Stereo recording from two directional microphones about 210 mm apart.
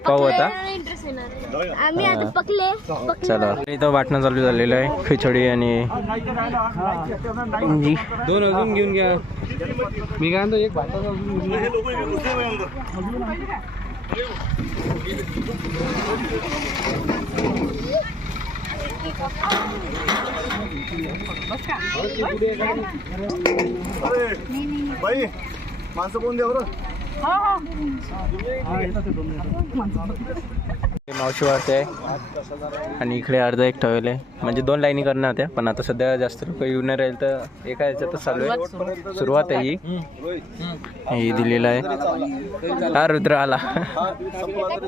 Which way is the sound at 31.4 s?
10° left (ahead or behind).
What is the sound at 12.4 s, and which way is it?
Speech, 35° right (ahead or behind).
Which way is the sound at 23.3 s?
20° left (ahead or behind).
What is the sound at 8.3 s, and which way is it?
Speech, 70° right (ahead or behind).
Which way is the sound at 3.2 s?
15° right (ahead or behind).